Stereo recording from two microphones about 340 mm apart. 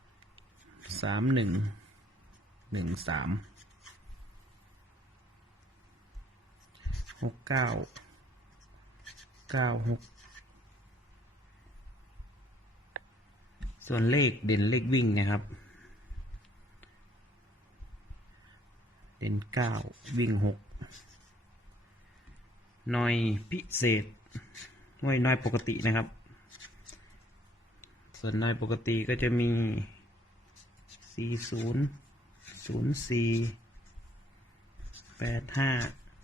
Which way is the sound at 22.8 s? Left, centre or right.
Centre.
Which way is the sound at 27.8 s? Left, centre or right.
Centre.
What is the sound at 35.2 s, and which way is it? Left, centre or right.
Speech, centre.